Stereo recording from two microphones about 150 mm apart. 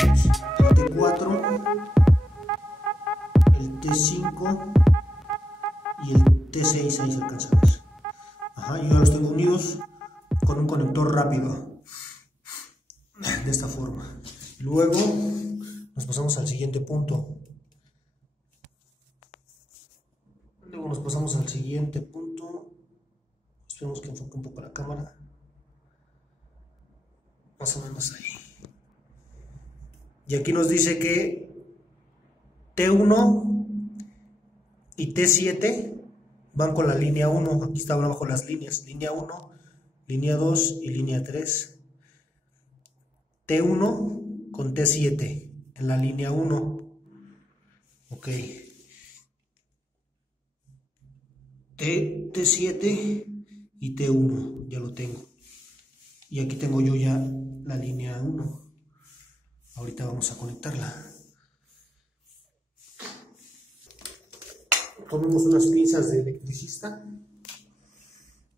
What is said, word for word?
el T cuatro, el T cinco y el T seis, ahí se alcanza a ver. Ajá, yo ya los tengo unidos con un conector rápido, de esta forma. Luego nos pasamos al siguiente punto. Luego nos pasamos al siguiente punto. Esperemos que enfoque un poco la cámara. Más o menos ahí. Y aquí nos dice que T uno y T siete van con la línea uno. Aquí están abajo las líneas. Línea uno, línea dos y línea tres. T uno con T siete en la línea uno. Ok. T, T7 y T uno, ya lo tengo. Y aquí tengo yo ya la línea uno. Ahorita vamos a conectarla. Tomemos unas pinzas de electricista.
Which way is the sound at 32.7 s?
20° left (ahead or behind).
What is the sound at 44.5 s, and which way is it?
Speech, 10° left (ahead or behind).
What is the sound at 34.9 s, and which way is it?
Speech, 20° left (ahead or behind).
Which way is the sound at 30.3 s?
15° left (ahead or behind).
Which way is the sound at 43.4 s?
15° left (ahead or behind).